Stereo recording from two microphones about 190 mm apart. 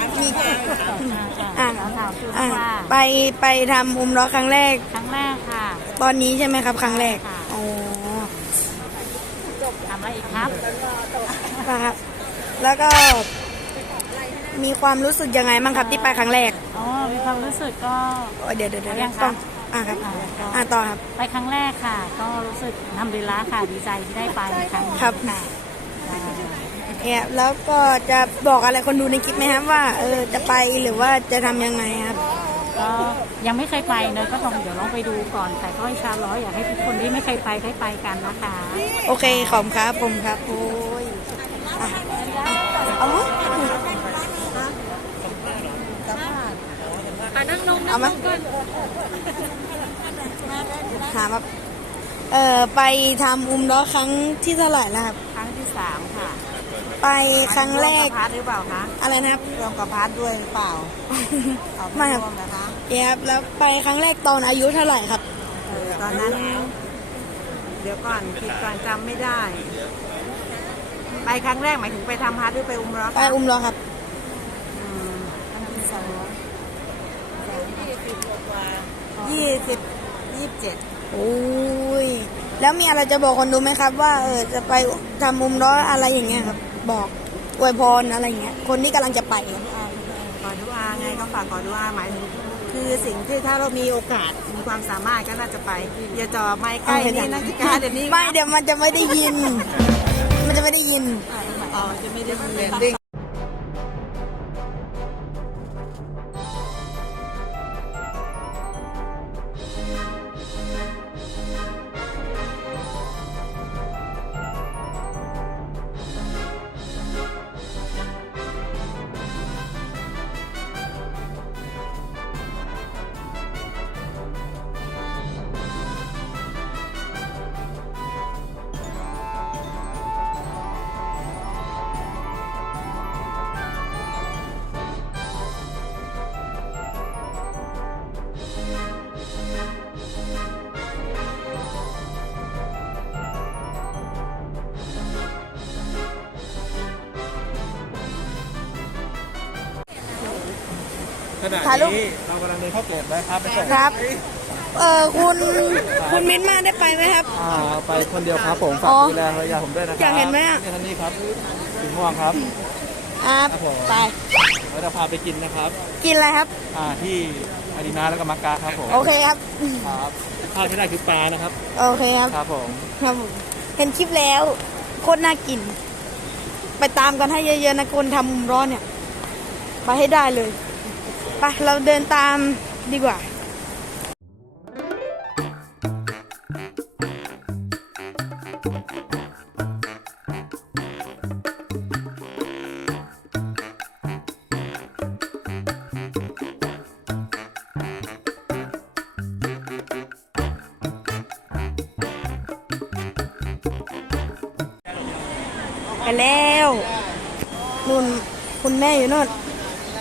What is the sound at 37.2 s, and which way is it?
Speech, 10° left (ahead or behind).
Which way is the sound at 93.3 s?
25° left (ahead or behind).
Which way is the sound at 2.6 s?
10° right (ahead or behind).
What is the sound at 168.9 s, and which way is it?
A woman's voice, 20° right (ahead or behind).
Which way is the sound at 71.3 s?
5° left (ahead or behind).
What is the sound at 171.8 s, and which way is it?
A woman's voice, 20° right (ahead or behind).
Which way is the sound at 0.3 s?
45° left (ahead or behind).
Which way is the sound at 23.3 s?
10° left (ahead or behind).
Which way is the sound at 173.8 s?
15° right (ahead or behind).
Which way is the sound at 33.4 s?
5° left (ahead or behind).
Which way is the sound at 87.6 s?
15° left (ahead or behind).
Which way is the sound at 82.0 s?
15° left (ahead or behind).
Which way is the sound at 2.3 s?
Centre (ahead or behind).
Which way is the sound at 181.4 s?
10° left (ahead or behind).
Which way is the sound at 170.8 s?
45° right (ahead or behind).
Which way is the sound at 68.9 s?
10° left (ahead or behind).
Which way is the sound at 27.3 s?
20° left (ahead or behind).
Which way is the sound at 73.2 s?
25° left (ahead or behind).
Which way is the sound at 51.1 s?
15° left (ahead or behind).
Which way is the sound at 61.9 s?
15° left (ahead or behind).